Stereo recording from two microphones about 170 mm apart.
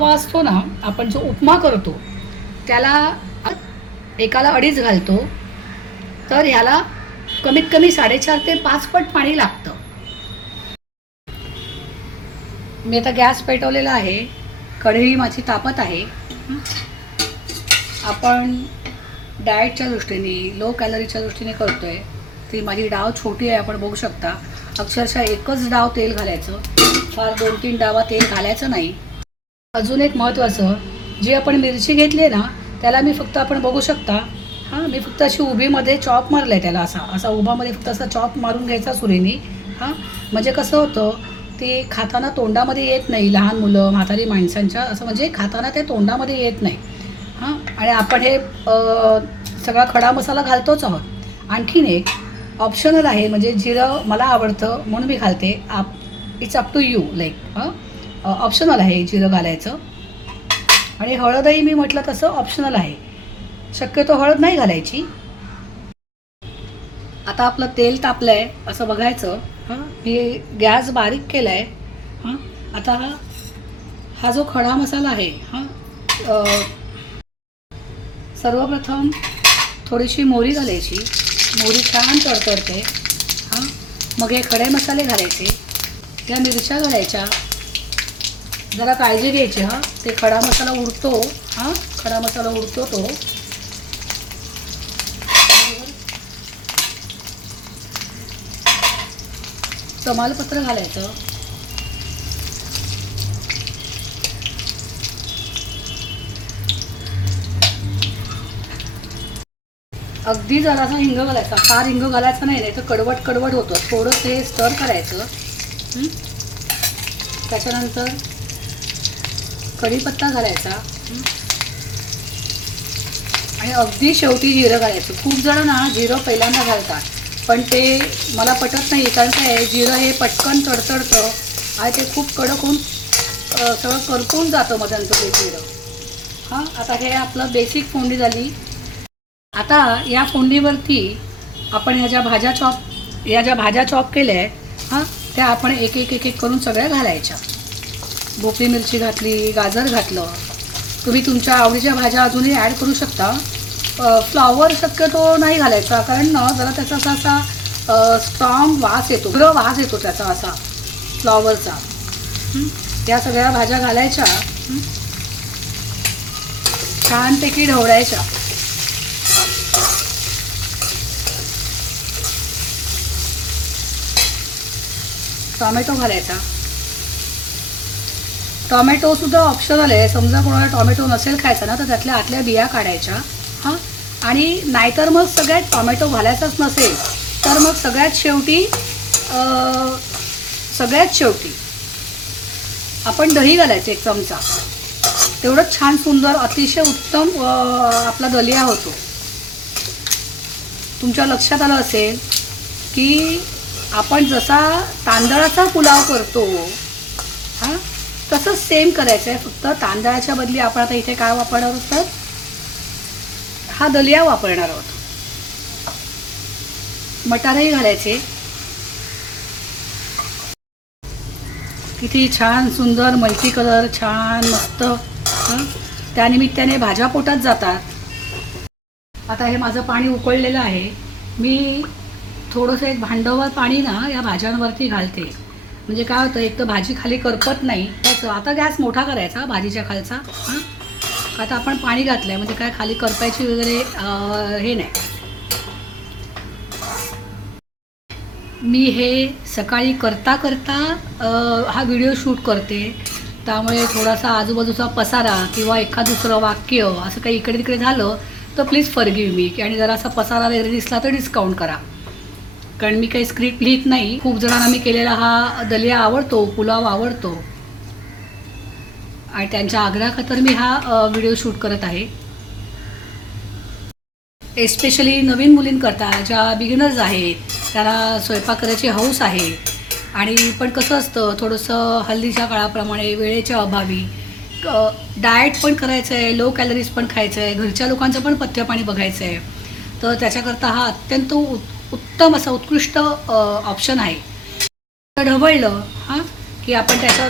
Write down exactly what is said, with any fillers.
असतो ना, आपण जो उपमा करतो त्याला एकाला अडीच घालतो तर ह्याला कमीत कमी साडेचार ते पाच पट पाणी लागतं. मी आता गॅस पेटवलेला आहे, कढई माझी तापत आहे. आपण डाएटच्या दृष्टीने लो कॅलरीच्या दृष्टीने करतोय. ती माझी डाव छोटी आहे, आपण बघू शकता. अक्षरशः एकच डाव तेल घालायचं, फार दोन तीन डावा तेल घालायचं नाही. अजून एक महत्त्वाचं, जी आपण मिरची घेतली आहे ना त्याला मी फक्त आपण बघू शकता हां मी फक्त अशी उभीमध्ये चॉप मारलं आहे त्याला. असा असा उभामध्ये फक्त असा चॉप मारून घ्यायचा सुरीने. हां म्हणजे कसं होतं ते खाताना तोंडामध्ये येत नाही. लहान मुलं म्हातारी माणसांच्या असं म्हणजे खाताना ते तोंडामध्ये येत नाही. हां आणि आपण हे सगळा खडा मसाला घालतोच आहोत. आणखीन एक ऑप्शनल आहे, म्हणजे जिरं मला आवडतं म्हणून मी घालते. आप it's up to you, like हां ऑप्शनल आहे जिरं घालायचं. आणि हळदही मी म्हटलं तसं ऑप्शनल आहे, शक्यतो हळद नाही घालायची. आता आपलं तेल तापलं आहे असं बघायचं. हां मी गॅस बारीक केला आहे. हां आता हा हा जो खडा मसाला आहे हां सर्वप्रथम थोडीशी मोहरी घालायची. मोहरी छान तडतडते. हां मग हे खडे मसाले घालायचे, या मिरच्या घालायच्या. जरा काळजी घ्यायची हां, ते खडा मसाला उडतो. हां खडा मसाला उडतो तो. तमालपत्र घालायचं. अगदी जरासा हिंग घालायचा, फार हिंग घालायचा नाही, नाही तर कडवट कडवट होतं. थोडंसं हे स्टर करायचं. त्याच्यानंतर कढीपत्ता घालायचा आणि अगदी शेवटी जिरं घालायचं. खूप जण ना जिरं पहिल्यांदा घालतात, पण ते मला पटत नाही. कारण काय आहे, जिरं हे पटकन तडतडतं आणि ते खूप कडक होऊन सगळं करपून जातं मध्यांचं ते जिरं. हां आता हे आपलं बेसिक फोडणी झाली. आता या फोडणीवरती आपण ह्या ज्या भाज्या चॉप या ज्या भाज्या चॉप केल्या आहेत हां त्या आपण एक एक एक एक करून सगळ्या घालायच्या. भोपळी मिरची घातली, गाजर घातलं. तुम्ही तुमच्या आवडीच्या भाज्या अजूनही ॲड करू शकता. फ्लॉवर शक्यतो नाही घालायचा, कारण ना जरा त्याचा असा असा स्ट्रॉंग वास येतो, ग्र वास येतो त्याचा असा फ्लॉवरचा. या सगळ्या भाज्या घालायच्या, छानपैकी ढवळायच्या. टॉमॅटो घालायचा. टॉमॅटोसुद्धा ऑप्शनल आहे. समजा कोणाला टॉमॅटो नसेल खायचा ना तर त्यातल्या आतल्या बिया काढायच्या. हां आणि नाहीतर मग सगळ्यात टॉमॅटो घालायचाच नसेल तर मग सगळ्यात शेवटी सगळ्यात शेवटी आपण दही घालायचं एक चमचा. तेवढंच छान सुंदर अतिशय उत्तम आपला दलिया होतो. तुमच्या लक्षात आलं असेल की आपण जसा तांदळाचा पुलाव करतो हां तसंच सेम करायचं आहे, फक्त तांदळाच्या बदली आपण आता इथे काय वापरणार आहोत तर हा दलिया वापरणार आहोत. मटारही घालायचे. किती छान सुंदर मल्टी कलर, छान मस्त. हां त्यानिमित्ताने भाज्या पोटात जातात. आता हे माझं पाणी उकळलेलं आहे. मी थोडंसं एक भांडवल पाणी ना या भाज्यांवरती घालते, म्हणजे काय होतं एक तर भाजी खाली करपत नाही. त्याचं आता गॅस मोठा करायचा भाजीच्या खालचा. हां आता आपण पाणी घातलं आहे म्हणजे काय खाली करपायची वगैरे हे नाही. मी हे सकाळी करता करता हा व्हिडिओ शूट करते, त्यामुळे थोडासा आजूबाजूचा पसारा किंवा एखाद दुसरं वाक्य असं काही इकडे तिकडे झालं तर प्लीज फॉरगिव्ह मी. आणि जरा असा पसारा वगैरे दिसला तर डिस्काउंट करा, कारण मी काही स्क्रिप्ट लिहित नाही. खूप जणांना मी केलेला हा दलिया आवडतो, पुलाव आवडतो आणि त्यांच्या आग्रहाखातर मी हा व्हिडिओ शूट करत आहे. एस्पेशली नवीन मुलींकरता ज्या बिगिनर्स आहेत, त्याला स्वयंपाक करायची हौस आहे. आणि पण कसं असतं थोडंसं हल्लीच्या काळाप्रमाणे वेळेच्या अभावी डाएट पण करायचं आहे, लो कॅलरीज पण खायचं आहे, घरच्या लोकांचं पण पथ्यपाणी बघायचं आहे. तर त्याच्याकरता हा अत्यंत उत्तम असा उत्कृष्ट ऑप्शन आहे. ढवळलं हां की आपण त्याच्यावर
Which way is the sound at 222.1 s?
15° right (ahead or behind).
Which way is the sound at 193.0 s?
10° right (ahead or behind).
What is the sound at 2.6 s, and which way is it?
A woman's voice, 55° right (ahead or behind).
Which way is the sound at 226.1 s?
15° right (ahead or behind).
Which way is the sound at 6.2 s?
50° right (ahead or behind).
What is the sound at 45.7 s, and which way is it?
A woman's voice, 25° right (ahead or behind).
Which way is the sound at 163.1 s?
20° right (ahead or behind).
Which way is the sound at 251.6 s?
Centre (ahead or behind).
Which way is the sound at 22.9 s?
15° right (ahead or behind).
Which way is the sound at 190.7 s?
15° right (ahead or behind).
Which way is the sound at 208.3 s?
15° right (ahead or behind).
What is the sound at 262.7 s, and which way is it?
Speech, centre (ahead or behind).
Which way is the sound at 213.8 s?
15° right (ahead or behind).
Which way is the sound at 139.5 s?
20° right (ahead or behind).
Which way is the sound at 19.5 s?
30° right (ahead or behind).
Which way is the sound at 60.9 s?
20° right (ahead or behind).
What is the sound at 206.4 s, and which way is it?
Stir, 15° right (ahead or behind).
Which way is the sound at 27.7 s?
25° right (ahead or behind).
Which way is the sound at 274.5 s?
10° left (ahead or behind).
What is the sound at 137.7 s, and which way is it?
Frying, 20° right (ahead or behind).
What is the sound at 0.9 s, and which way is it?
Speech, 40° right (ahead or behind).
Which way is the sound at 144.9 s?
20° right (ahead or behind).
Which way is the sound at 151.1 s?
20° right (ahead or behind).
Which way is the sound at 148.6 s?
20° right (ahead or behind).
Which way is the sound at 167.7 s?
15° right (ahead or behind).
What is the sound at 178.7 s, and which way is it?
Speech, 20° right (ahead or behind).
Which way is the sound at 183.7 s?
15° right (ahead or behind).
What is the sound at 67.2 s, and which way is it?
A woman's voice, 15° right (ahead or behind).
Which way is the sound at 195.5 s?
10° right (ahead or behind).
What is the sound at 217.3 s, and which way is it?
Stir, 15° right (ahead or behind).